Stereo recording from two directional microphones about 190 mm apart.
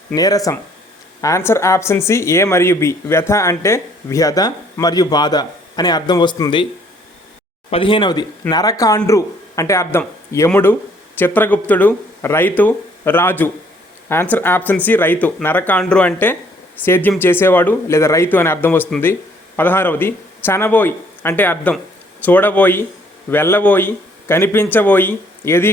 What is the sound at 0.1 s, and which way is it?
Speech, 20° left (ahead or behind).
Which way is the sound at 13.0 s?
10° left (ahead or behind).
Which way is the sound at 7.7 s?
30° left (ahead or behind).